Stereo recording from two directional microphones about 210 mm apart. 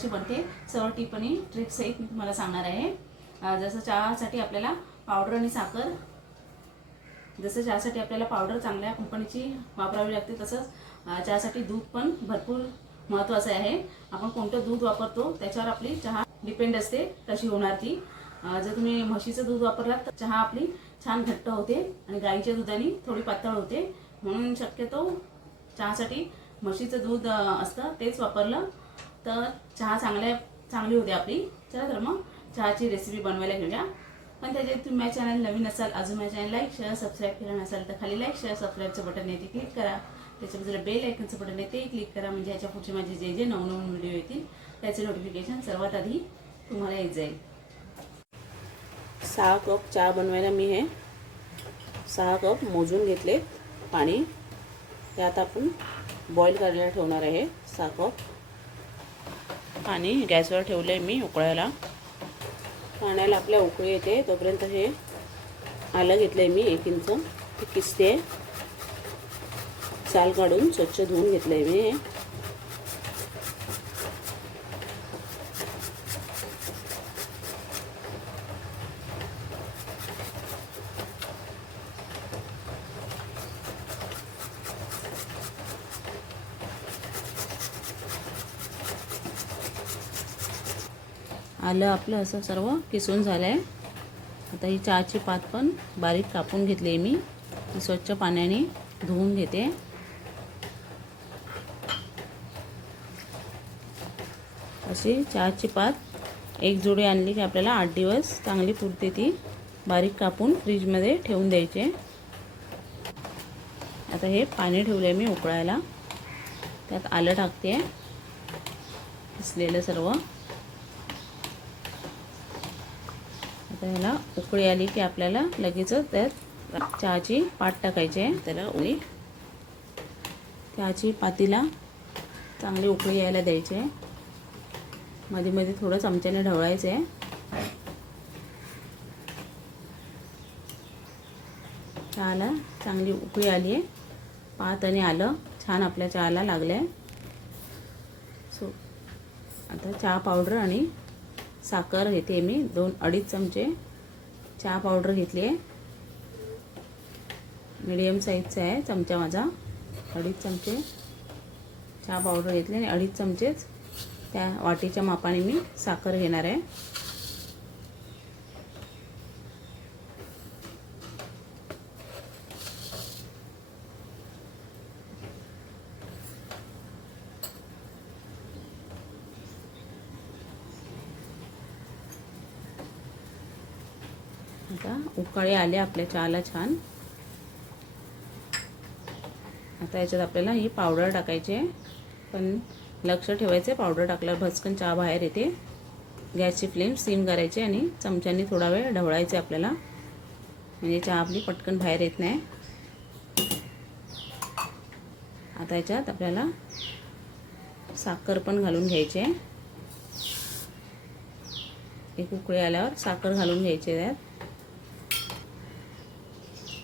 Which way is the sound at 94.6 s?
5° left (ahead or behind).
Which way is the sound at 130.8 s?
15° left (ahead or behind).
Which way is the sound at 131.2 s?
30° left (ahead or behind).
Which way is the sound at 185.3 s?
10° left (ahead or behind).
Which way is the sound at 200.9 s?
5° left (ahead or behind).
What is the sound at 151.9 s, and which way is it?
Speech, 10° left (ahead or behind).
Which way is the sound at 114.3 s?
10° left (ahead or behind).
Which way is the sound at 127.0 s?
10° left (ahead or behind).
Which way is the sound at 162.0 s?
10° left (ahead or behind).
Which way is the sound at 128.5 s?
5° right (ahead or behind).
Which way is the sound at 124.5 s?
5° left (ahead or behind).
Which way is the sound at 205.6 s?
10° left (ahead or behind).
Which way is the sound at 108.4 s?
5° left (ahead or behind).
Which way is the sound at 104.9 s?
10° left (ahead or behind).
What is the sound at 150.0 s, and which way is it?
A woman's voice, 15° left (ahead or behind).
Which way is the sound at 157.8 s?
10° left (ahead or behind).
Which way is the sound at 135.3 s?
15° left (ahead or behind).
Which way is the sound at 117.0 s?
5° left (ahead or behind).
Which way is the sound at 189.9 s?
10° left (ahead or behind).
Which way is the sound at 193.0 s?
10° left (ahead or behind).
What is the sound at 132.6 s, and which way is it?
A woman's voice, 10° left (ahead or behind).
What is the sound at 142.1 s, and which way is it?
A woman's voice, 15° left (ahead or behind).